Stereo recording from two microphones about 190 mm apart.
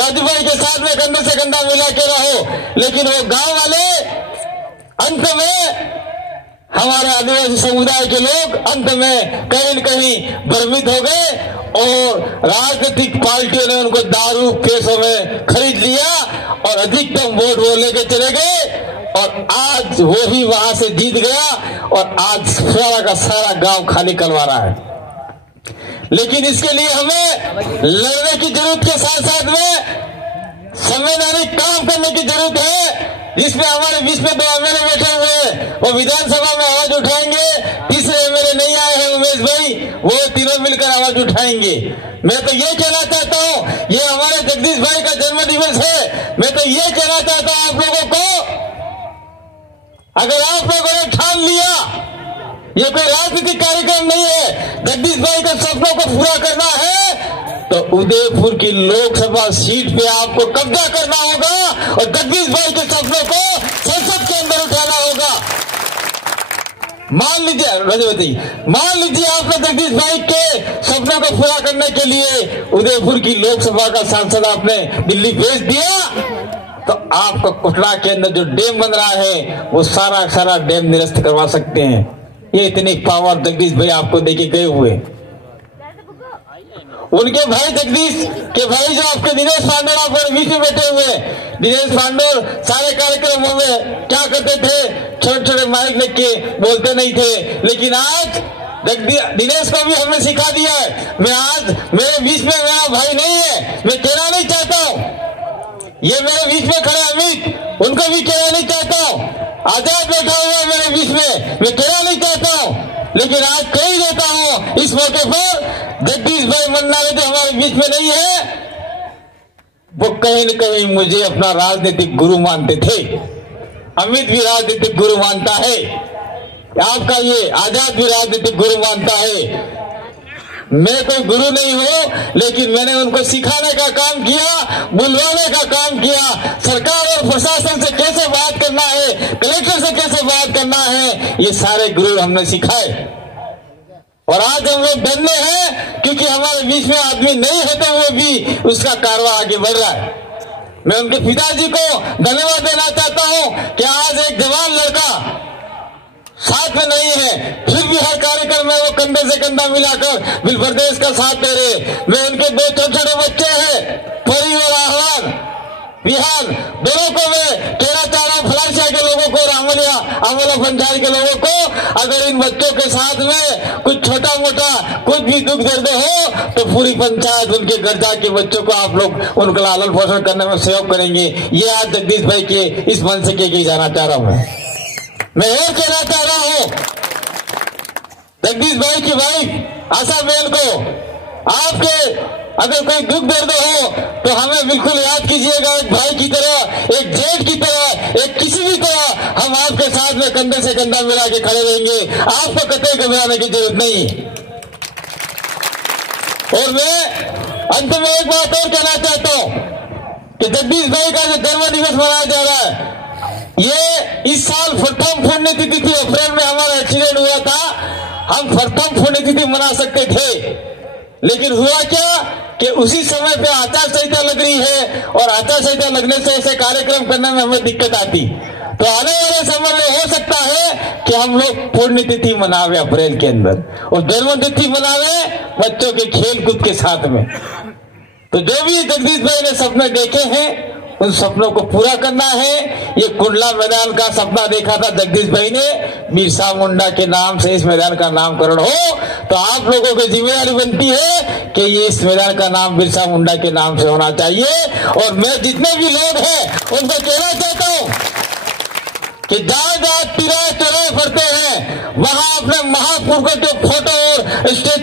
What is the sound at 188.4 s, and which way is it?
Speech, 20° left (ahead or behind).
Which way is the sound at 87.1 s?
20° left (ahead or behind).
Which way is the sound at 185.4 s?
20° left (ahead or behind).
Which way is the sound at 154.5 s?
20° left (ahead or behind).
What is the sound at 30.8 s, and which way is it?
A man's voice, 20° left (ahead or behind).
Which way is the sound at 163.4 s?
20° left (ahead or behind).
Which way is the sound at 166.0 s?
20° left (ahead or behind).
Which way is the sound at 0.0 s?
20° left (ahead or behind).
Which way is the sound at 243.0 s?
20° left (ahead or behind).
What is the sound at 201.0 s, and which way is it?
A man's voice, 20° left (ahead or behind).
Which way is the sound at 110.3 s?
20° left (ahead or behind).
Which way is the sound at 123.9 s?
20° left (ahead or behind).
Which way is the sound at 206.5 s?
20° left (ahead or behind).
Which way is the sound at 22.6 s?
20° left (ahead or behind).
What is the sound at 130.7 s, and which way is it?
A man's voice, 20° left (ahead or behind).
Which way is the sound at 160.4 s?
20° left (ahead or behind).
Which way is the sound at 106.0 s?
20° left (ahead or behind).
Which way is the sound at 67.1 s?
20° left (ahead or behind).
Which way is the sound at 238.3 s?
20° left (ahead or behind).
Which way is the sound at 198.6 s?
20° left (ahead or behind).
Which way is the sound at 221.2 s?
20° left (ahead or behind).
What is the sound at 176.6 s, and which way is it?
Speech, 20° left (ahead or behind).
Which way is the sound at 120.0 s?
20° left (ahead or behind).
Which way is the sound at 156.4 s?
20° left (ahead or behind).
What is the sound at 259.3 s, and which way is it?
A man's voice, 20° left (ahead or behind).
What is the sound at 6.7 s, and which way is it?
Speech, 20° left (ahead or behind).